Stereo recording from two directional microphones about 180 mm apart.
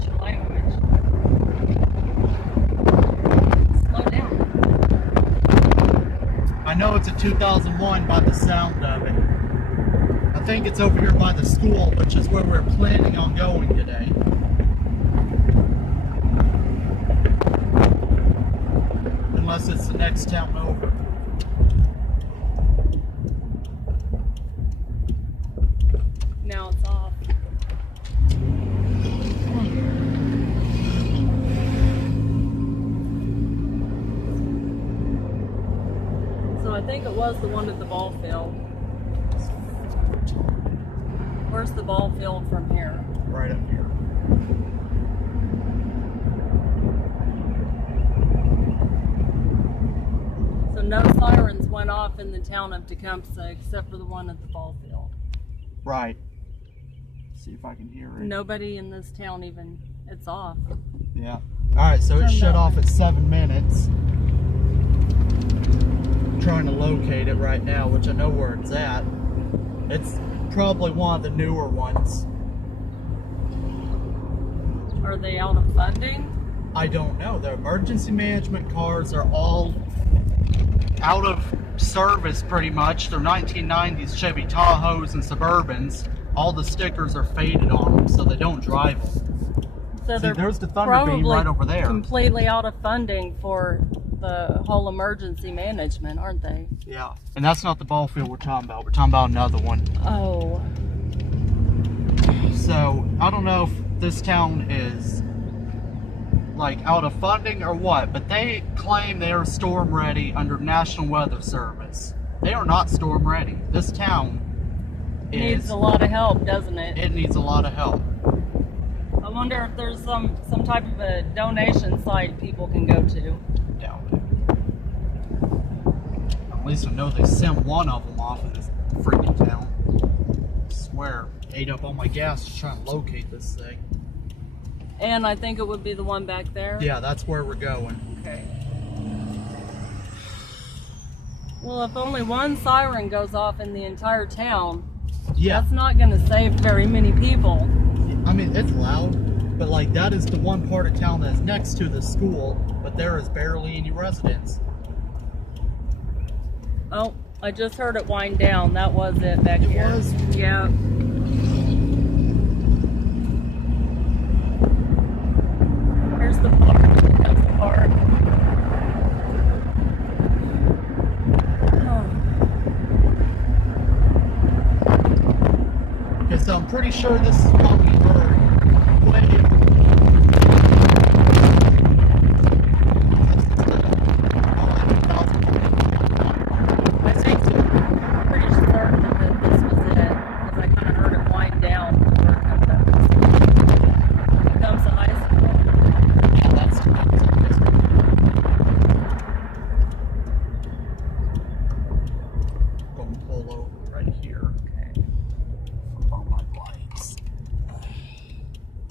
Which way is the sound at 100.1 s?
15° left (ahead or behind).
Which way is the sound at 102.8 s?
35° left (ahead or behind).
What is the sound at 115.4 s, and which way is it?
Speech, 5° left (ahead or behind).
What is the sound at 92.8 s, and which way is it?
Speech, 15° left (ahead or behind).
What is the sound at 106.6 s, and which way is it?
Speech, 10° left (ahead or behind).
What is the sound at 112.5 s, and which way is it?
Speech, centre (ahead or behind).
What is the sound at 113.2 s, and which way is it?
Speech, 10° left (ahead or behind).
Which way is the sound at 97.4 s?
Centre (ahead or behind).